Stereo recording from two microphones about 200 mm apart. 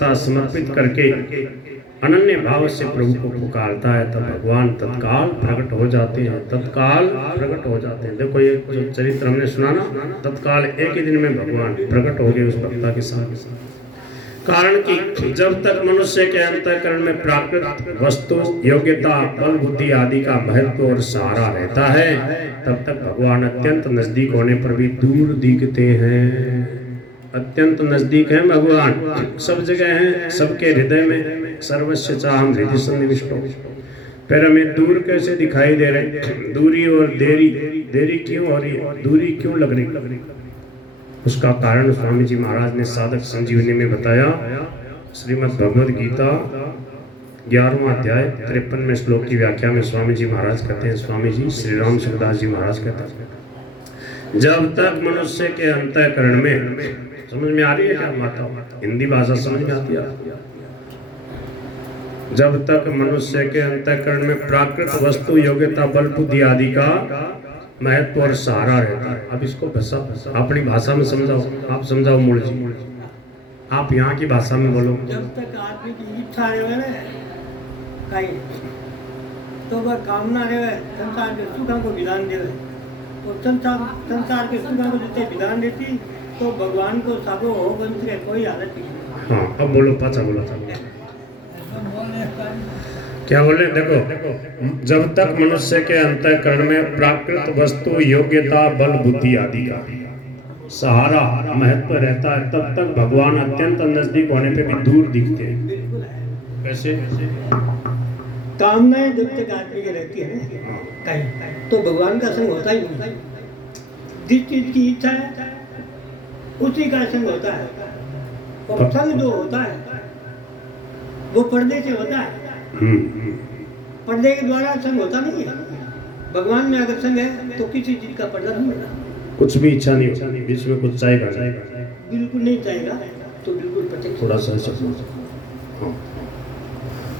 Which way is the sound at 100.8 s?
35° left (ahead or behind).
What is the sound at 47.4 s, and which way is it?
A man's voice, 60° left (ahead or behind).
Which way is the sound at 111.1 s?
40° left (ahead or behind).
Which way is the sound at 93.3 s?
60° left (ahead or behind).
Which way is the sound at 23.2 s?
60° left (ahead or behind).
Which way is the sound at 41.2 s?
65° left (ahead or behind).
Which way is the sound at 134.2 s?
35° left (ahead or behind).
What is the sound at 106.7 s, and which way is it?
A man's voice, 35° left (ahead or behind).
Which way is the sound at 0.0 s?
60° left (ahead or behind).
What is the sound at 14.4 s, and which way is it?
A man's voice, 60° left (ahead or behind).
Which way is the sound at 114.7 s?
40° left (ahead or behind).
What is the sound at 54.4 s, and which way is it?
A man's voice, 65° left (ahead or behind).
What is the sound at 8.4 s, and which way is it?
A man's voice, 60° left (ahead or behind).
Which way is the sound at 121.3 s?
35° left (ahead or behind).